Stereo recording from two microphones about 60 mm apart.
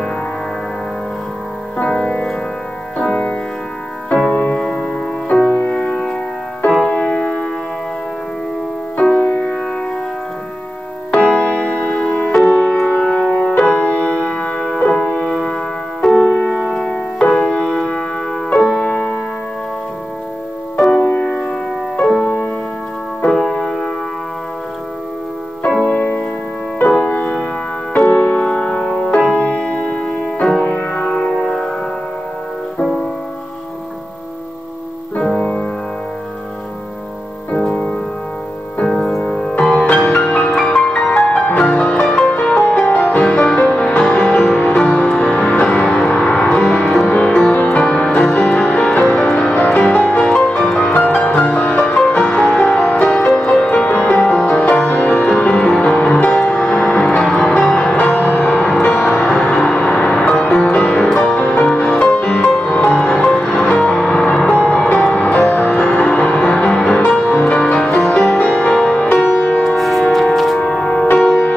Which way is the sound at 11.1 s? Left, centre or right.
Centre.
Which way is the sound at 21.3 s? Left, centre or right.
Centre.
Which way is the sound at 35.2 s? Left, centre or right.
Centre.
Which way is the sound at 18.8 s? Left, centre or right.
Left.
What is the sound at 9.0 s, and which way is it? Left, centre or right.
Music, centre.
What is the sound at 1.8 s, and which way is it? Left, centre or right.
Music, centre.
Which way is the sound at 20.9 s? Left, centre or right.
Centre.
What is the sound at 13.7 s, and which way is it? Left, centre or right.
Music, left.